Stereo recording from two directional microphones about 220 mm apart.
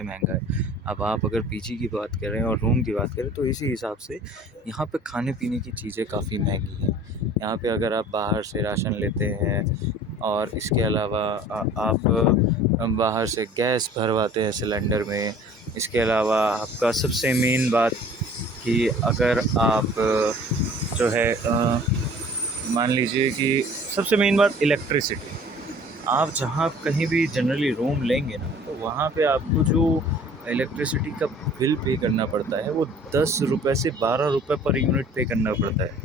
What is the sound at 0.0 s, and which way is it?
Speech, 5° right (ahead or behind).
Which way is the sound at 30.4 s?
5° right (ahead or behind).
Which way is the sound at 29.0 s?
10° right (ahead or behind).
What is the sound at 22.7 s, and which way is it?
Speech, 20° right (ahead or behind).